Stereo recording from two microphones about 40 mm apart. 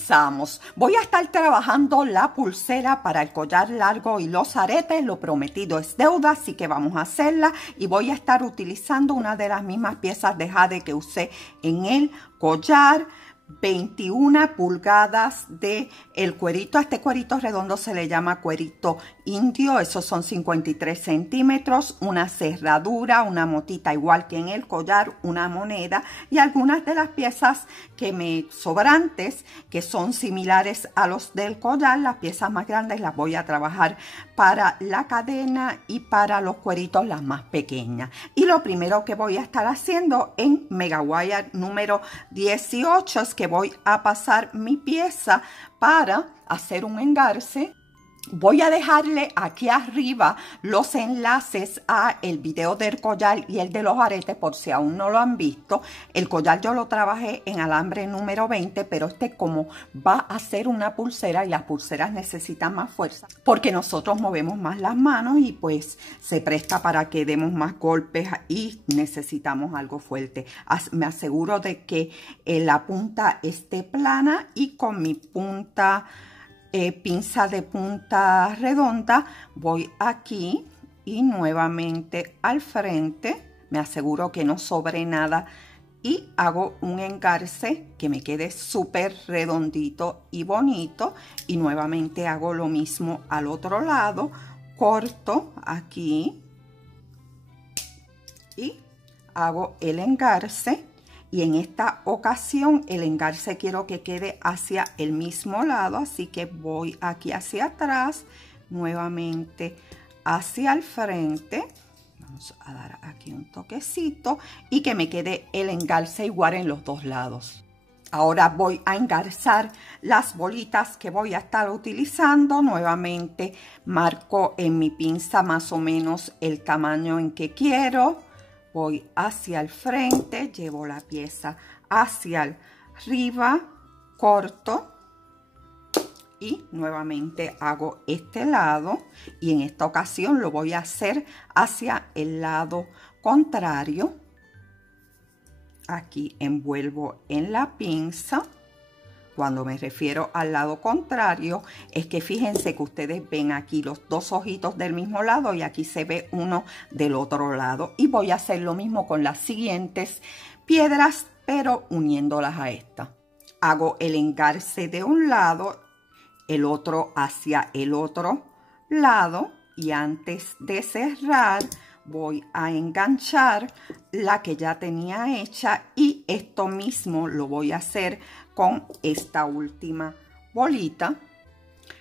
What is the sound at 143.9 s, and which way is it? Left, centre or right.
Speech, right.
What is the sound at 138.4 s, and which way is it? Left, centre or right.
Speech, centre.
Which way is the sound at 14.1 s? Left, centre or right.
Right.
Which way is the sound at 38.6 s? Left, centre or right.
Right.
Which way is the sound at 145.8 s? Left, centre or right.
Centre.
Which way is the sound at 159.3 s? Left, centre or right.
Right.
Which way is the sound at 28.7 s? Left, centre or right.
Centre.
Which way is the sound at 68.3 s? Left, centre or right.
Centre.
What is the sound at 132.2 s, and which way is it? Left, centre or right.
A woman's voice, centre.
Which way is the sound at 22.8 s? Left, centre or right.
Right.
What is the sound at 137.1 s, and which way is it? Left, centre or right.
Speech, left.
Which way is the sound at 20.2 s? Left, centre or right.
Right.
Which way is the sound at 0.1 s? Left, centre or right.
Centre.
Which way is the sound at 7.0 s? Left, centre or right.
Centre.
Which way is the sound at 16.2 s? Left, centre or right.
Centre.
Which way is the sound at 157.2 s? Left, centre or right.
Left.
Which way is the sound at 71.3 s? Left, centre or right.
Right.